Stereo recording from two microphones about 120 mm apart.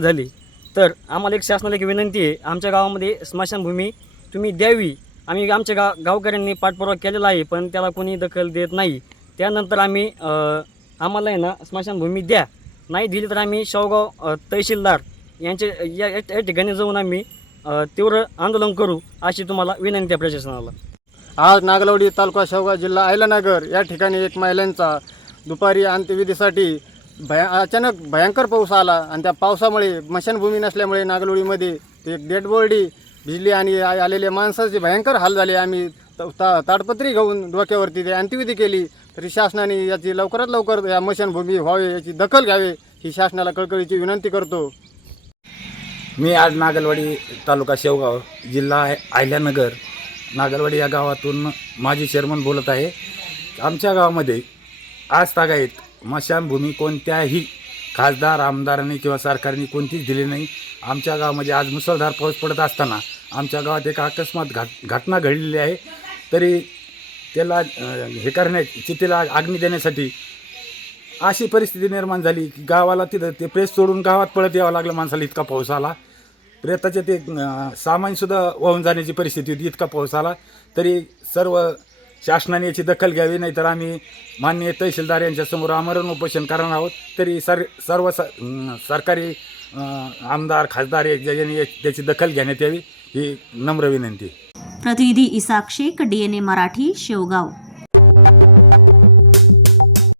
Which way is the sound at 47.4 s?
40° left (ahead or behind).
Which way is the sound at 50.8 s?
40° left (ahead or behind).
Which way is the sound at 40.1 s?
35° left (ahead or behind).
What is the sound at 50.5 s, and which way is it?
Speech, 25° left (ahead or behind).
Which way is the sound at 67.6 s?
25° left (ahead or behind).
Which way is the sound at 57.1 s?
45° left (ahead or behind).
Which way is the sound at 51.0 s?
25° left (ahead or behind).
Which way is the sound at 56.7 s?
25° left (ahead or behind).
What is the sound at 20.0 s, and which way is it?
Speech, 40° left (ahead or behind).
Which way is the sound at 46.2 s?
40° left (ahead or behind).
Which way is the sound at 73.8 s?
20° left (ahead or behind).